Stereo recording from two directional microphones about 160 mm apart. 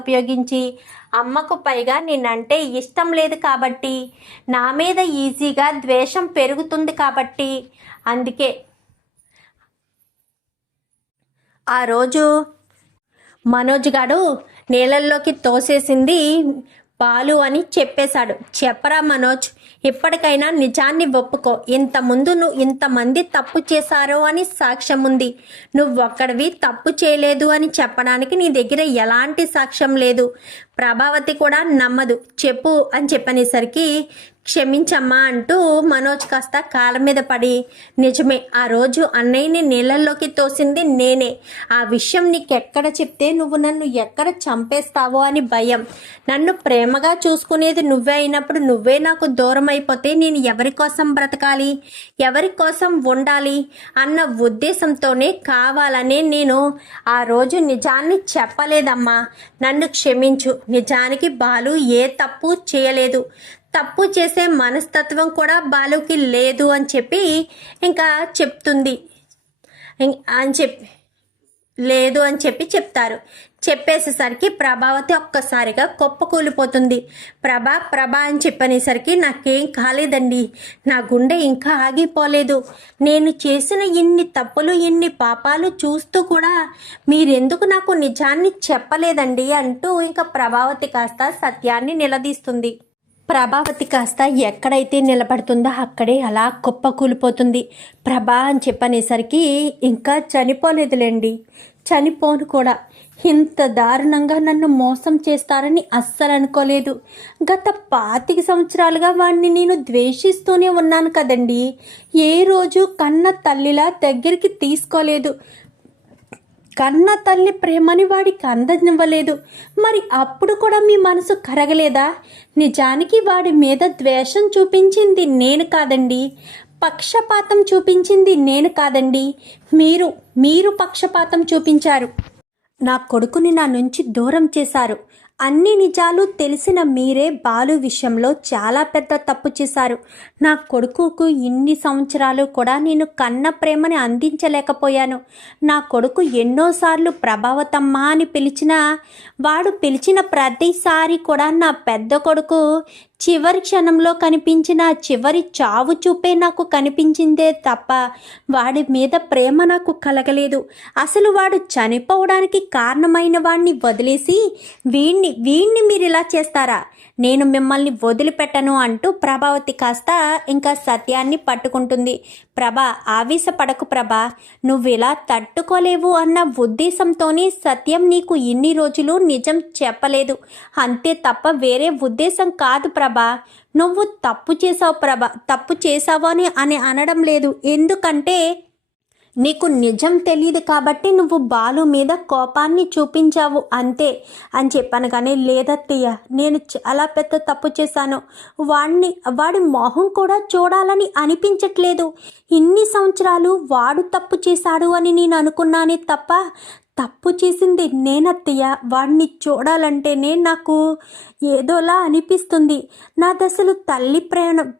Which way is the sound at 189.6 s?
25° left (ahead or behind).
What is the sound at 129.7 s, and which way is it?
Speech, 90° right.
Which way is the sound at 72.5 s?
90° right.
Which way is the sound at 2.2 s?
35° right (ahead or behind).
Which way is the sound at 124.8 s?
30° right (ahead or behind).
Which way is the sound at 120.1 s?
20° right (ahead or behind).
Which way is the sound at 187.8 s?
5° left (ahead or behind).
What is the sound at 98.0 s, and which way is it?
A woman's voice, 10° right (ahead or behind).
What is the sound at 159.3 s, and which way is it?
Speech, 20° right (ahead or behind).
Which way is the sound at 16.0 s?
45° right (ahead or behind).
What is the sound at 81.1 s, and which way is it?
A woman's voice, 55° right (ahead or behind).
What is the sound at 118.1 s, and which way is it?
A woman's voice, 25° right (ahead or behind).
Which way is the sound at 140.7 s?
35° left (ahead or behind).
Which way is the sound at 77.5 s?
90° right.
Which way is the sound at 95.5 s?
10° right (ahead or behind).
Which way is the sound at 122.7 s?
30° right (ahead or behind).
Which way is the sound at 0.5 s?
Centre (ahead or behind).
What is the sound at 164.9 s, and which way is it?
A woman's voice, 10° left (ahead or behind).